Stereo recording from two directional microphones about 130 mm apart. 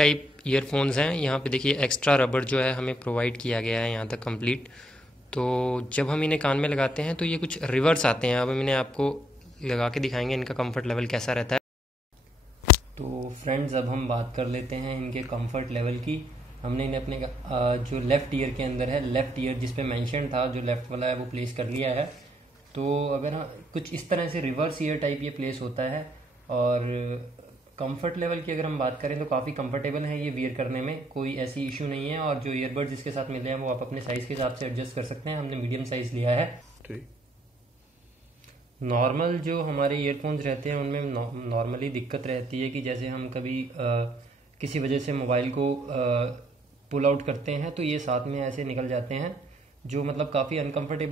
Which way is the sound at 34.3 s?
55° right (ahead or behind).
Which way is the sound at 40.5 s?
65° right (ahead or behind).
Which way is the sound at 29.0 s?
90° right.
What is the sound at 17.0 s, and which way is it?
Speech, 45° right (ahead or behind).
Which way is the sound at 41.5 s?
90° right.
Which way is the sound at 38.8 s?
85° right.